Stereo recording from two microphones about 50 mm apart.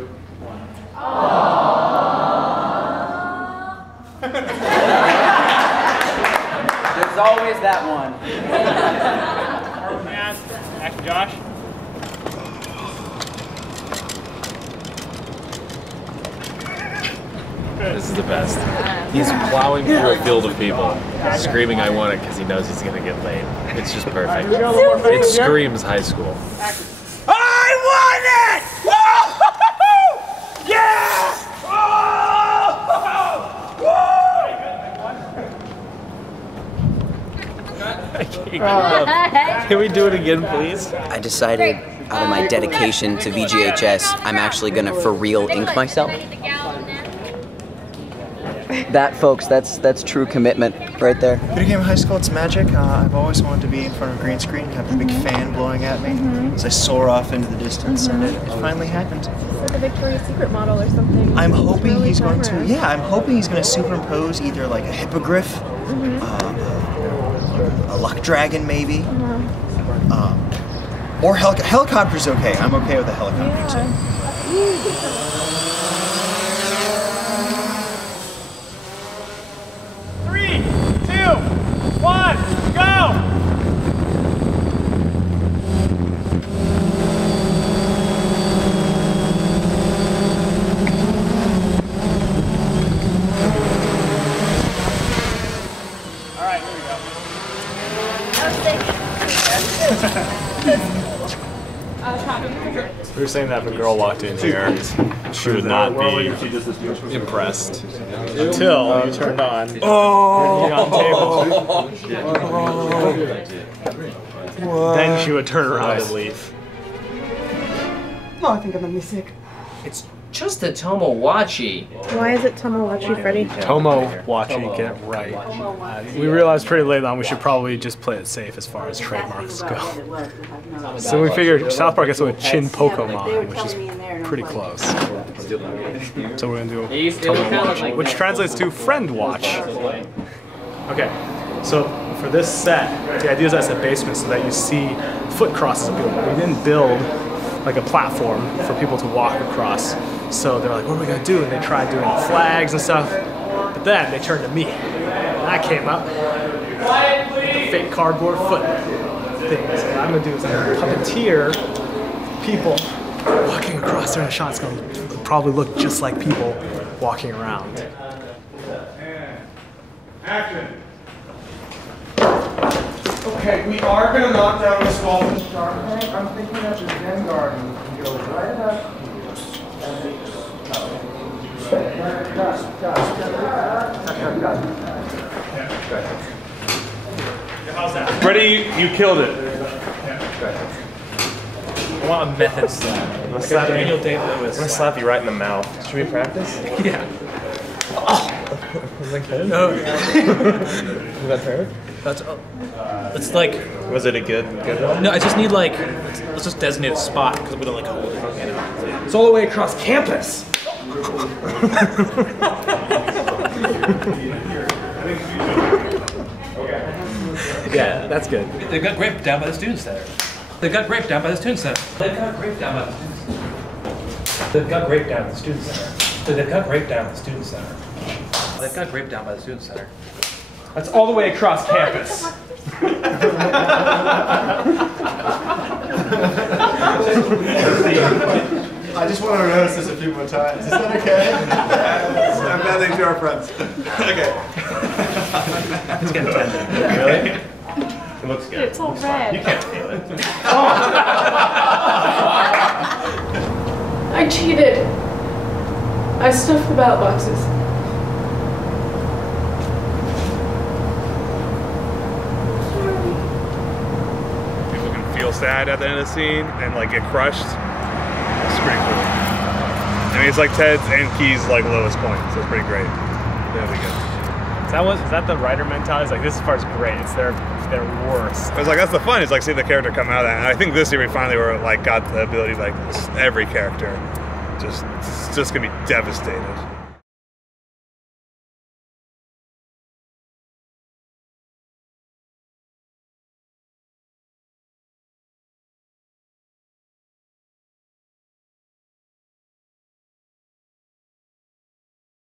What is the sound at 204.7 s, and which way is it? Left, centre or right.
A man's voice, right.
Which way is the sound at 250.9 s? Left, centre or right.
Right.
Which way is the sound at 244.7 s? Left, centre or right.
Centre.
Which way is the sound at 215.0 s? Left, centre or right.
Right.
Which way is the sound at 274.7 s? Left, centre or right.
Centre.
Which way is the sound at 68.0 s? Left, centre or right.
Centre.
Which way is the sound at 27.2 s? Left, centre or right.
Centre.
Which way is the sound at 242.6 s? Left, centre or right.
Centre.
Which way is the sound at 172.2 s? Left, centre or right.
Centre.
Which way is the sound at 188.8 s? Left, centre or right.
Right.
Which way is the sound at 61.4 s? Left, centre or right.
Centre.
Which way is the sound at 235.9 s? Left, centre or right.
Right.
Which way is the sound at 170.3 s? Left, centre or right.
Centre.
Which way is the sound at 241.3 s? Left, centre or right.
Centre.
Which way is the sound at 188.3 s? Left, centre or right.
Right.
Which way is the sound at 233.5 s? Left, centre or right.
Centre.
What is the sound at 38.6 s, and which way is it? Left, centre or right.
Speech, left.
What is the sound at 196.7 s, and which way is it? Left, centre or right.
A man's voice, centre.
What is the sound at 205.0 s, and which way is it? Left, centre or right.
A man's voice, centre.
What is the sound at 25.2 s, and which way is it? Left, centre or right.
Speech, centre.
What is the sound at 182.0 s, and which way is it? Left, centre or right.
Speech, centre.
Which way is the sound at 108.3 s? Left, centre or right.
Centre.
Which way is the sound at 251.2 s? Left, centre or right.
Centre.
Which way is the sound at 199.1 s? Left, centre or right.
Centre.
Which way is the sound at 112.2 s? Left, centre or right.
Centre.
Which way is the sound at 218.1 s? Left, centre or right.
Centre.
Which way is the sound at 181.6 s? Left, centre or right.
Centre.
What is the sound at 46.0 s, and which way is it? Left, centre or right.
Speech, right.